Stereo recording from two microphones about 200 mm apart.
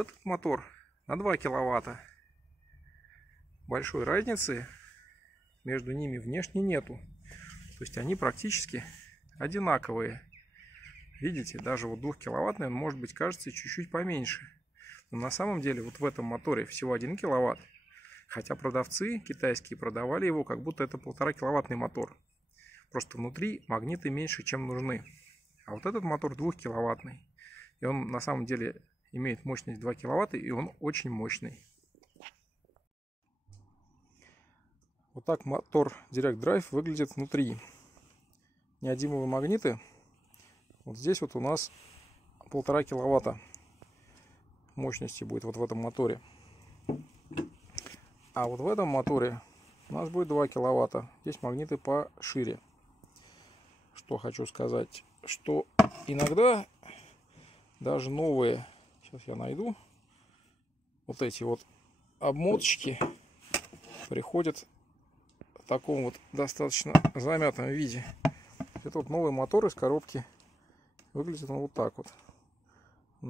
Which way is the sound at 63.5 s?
10° left (ahead or behind).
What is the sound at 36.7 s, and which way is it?
Speech, 10° left (ahead or behind).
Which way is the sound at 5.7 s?
10° left (ahead or behind).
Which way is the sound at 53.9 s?
30° left (ahead or behind).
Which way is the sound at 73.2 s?
15° left (ahead or behind).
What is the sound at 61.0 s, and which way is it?
Speech, 30° left (ahead or behind).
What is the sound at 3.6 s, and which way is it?
Speech, 10° left (ahead or behind).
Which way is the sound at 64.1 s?
30° left (ahead or behind).